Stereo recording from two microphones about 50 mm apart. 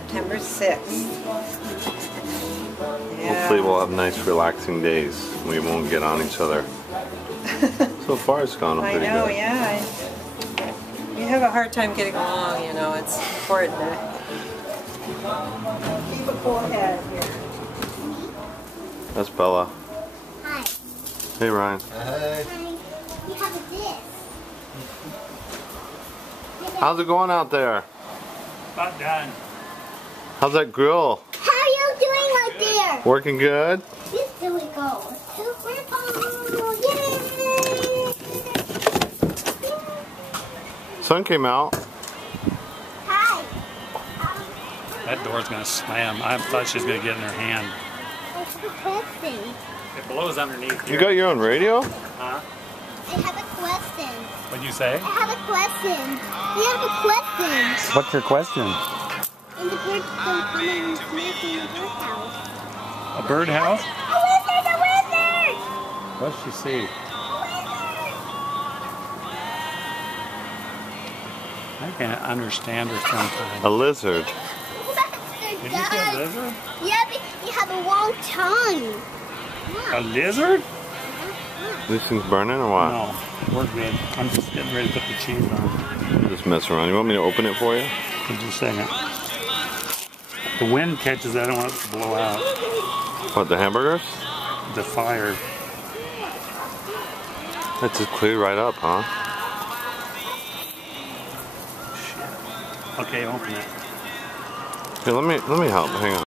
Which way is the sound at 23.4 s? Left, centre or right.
Right.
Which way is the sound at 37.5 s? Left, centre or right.
Centre.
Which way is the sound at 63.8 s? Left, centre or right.
Centre.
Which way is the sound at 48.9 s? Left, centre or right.
Centre.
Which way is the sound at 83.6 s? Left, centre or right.
Centre.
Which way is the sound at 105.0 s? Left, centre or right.
Centre.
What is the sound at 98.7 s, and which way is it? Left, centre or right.
Sheep, centre.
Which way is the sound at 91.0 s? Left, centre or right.
Centre.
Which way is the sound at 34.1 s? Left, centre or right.
Centre.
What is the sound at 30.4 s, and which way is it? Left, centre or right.
Speech, right.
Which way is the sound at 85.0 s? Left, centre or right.
Centre.